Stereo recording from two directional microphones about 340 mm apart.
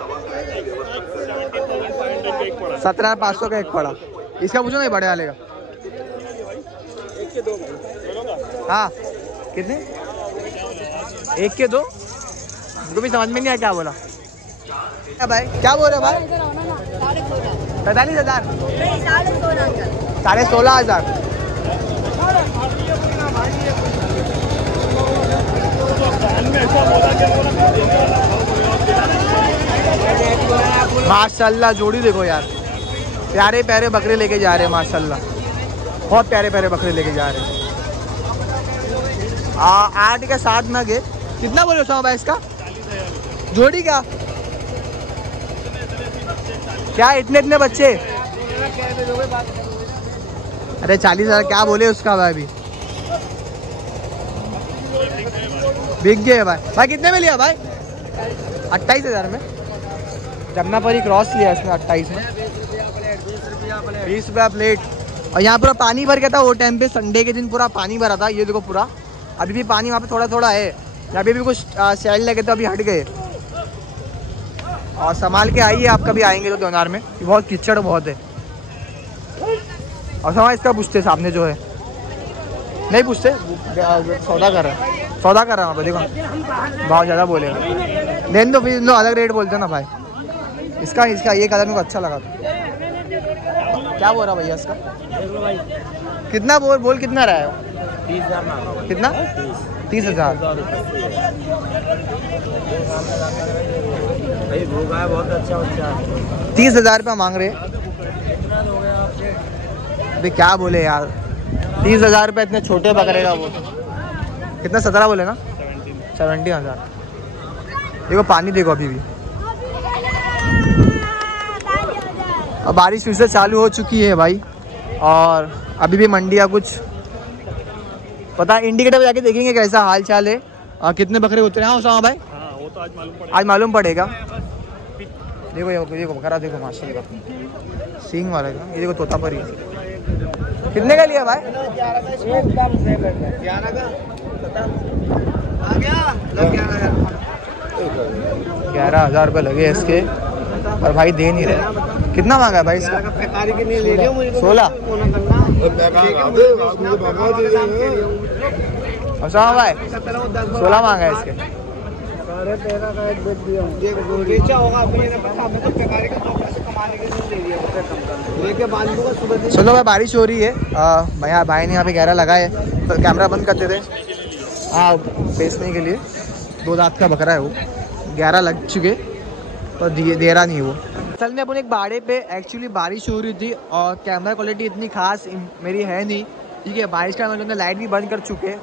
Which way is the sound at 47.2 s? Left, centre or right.
Centre.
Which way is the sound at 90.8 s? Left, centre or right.
Centre.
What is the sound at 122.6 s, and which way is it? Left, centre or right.
A man's voice, centre.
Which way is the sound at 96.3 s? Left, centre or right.
Centre.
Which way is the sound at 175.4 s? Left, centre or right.
Centre.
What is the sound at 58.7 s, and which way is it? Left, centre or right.
Speech, centre.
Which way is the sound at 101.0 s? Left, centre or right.
Centre.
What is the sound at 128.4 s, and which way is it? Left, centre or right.
A man's voice, centre.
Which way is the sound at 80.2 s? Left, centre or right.
Centre.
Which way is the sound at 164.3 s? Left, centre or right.
Right.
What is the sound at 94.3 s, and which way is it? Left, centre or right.
Speech, centre.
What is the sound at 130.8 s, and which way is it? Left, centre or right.
A man's voice, centre.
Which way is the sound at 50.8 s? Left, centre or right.
Centre.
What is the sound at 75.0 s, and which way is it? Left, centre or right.
Speech, centre.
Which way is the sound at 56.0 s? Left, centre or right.
Centre.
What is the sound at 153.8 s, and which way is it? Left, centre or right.
A man's voice, right.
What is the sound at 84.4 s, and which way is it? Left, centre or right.
Speech, centre.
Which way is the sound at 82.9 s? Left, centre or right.
Centre.